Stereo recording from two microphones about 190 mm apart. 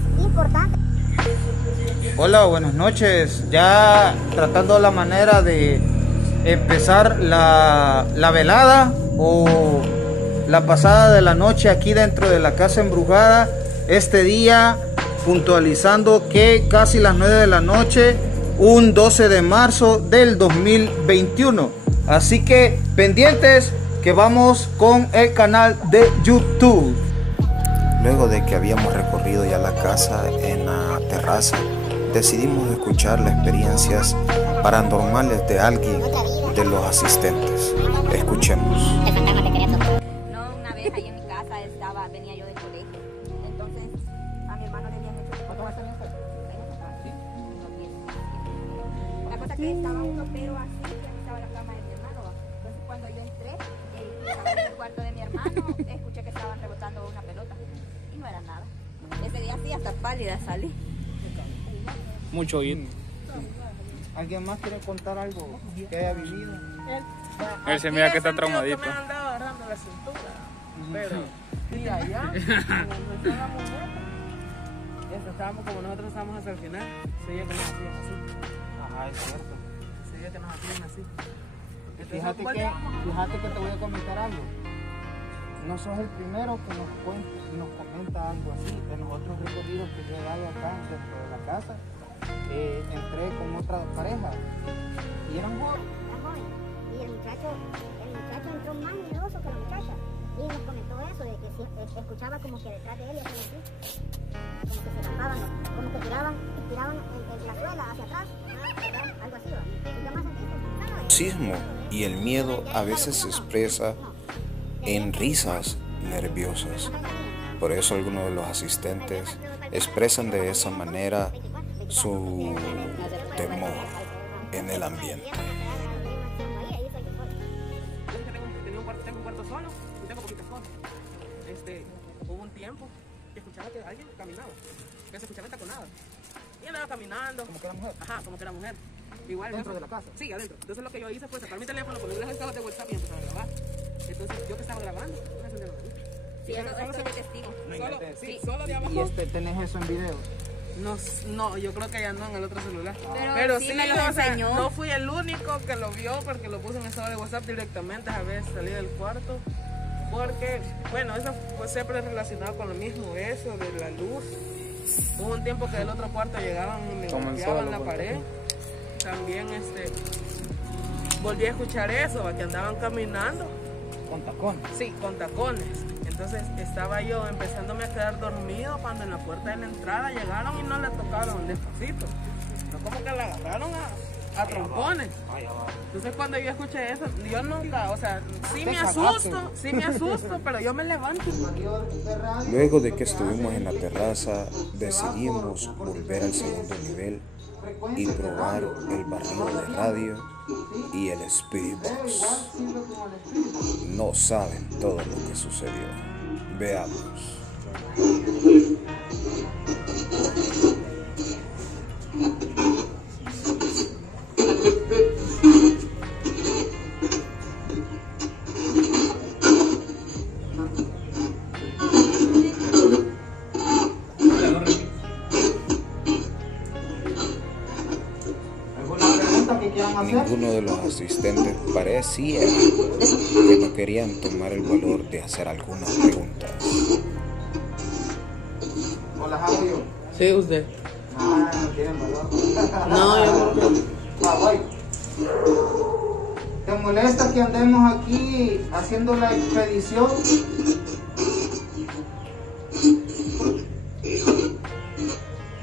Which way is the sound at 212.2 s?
10° right (ahead or behind).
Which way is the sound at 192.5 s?
Centre (ahead or behind).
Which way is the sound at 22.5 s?
5° left (ahead or behind).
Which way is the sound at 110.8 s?
5° right (ahead or behind).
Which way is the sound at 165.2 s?
5° left (ahead or behind).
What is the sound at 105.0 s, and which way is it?
Speech, 15° right (ahead or behind).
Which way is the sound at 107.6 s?
15° right (ahead or behind).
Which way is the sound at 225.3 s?
5° right (ahead or behind).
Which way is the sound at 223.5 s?
5° right (ahead or behind).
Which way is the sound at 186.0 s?
5° right (ahead or behind).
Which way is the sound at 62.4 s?
35° right (ahead or behind).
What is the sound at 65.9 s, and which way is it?
Speech, 40° right (ahead or behind).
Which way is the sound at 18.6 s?
15° left (ahead or behind).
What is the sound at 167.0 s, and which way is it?
Speech, 15° right (ahead or behind).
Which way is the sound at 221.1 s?
5° right (ahead or behind).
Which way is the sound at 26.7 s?
Centre (ahead or behind).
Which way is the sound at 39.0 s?
30° right (ahead or behind).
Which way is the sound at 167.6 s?
5° right (ahead or behind).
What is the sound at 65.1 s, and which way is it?
Speech, 20° left (ahead or behind).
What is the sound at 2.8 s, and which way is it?
Speech, 20° left (ahead or behind).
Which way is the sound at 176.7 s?
Centre (ahead or behind).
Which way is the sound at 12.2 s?
Centre (ahead or behind).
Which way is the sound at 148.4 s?
60° right (ahead or behind).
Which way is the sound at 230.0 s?
Centre (ahead or behind).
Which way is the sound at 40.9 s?
Centre (ahead or behind).